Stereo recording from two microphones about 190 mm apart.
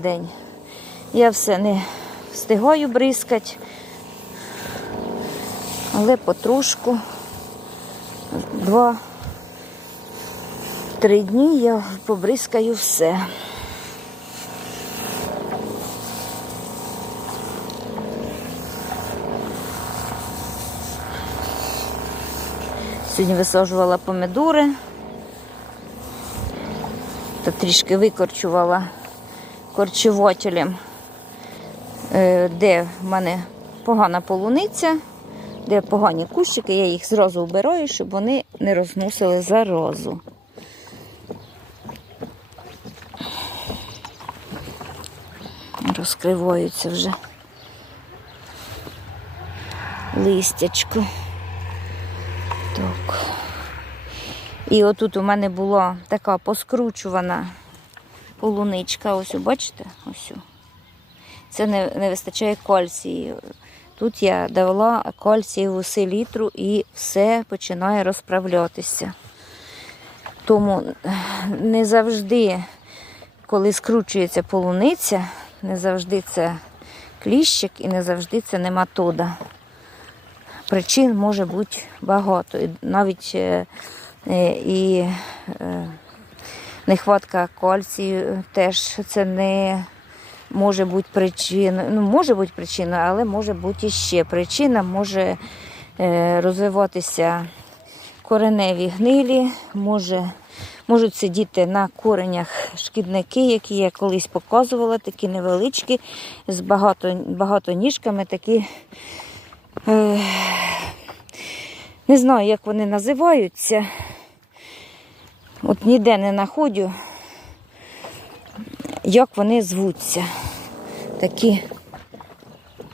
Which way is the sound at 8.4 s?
15° right (ahead or behind).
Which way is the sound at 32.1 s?
Centre (ahead or behind).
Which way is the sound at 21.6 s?
20° right (ahead or behind).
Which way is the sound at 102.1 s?
10° left (ahead or behind).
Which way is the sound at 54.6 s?
10° right (ahead or behind).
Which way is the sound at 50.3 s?
65° right (ahead or behind).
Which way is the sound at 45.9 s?
Centre (ahead or behind).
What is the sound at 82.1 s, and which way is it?
Speech, centre (ahead or behind).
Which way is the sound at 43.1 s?
5° left (ahead or behind).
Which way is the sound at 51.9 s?
65° left (ahead or behind).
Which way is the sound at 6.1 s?
15° left (ahead or behind).